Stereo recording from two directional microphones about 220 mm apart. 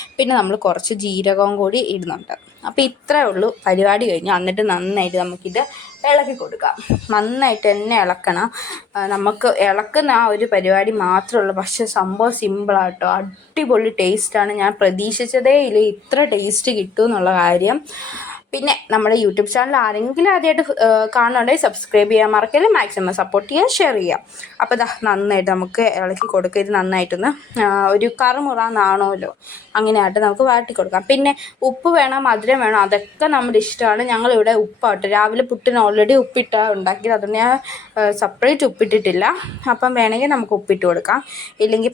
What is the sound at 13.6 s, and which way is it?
Speech, 5° right (ahead or behind).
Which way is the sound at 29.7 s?
15° left (ahead or behind).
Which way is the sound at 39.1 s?
10° right (ahead or behind).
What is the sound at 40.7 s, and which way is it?
A woman's voice, 5° left (ahead or behind).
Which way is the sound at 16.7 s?
Centre (ahead or behind).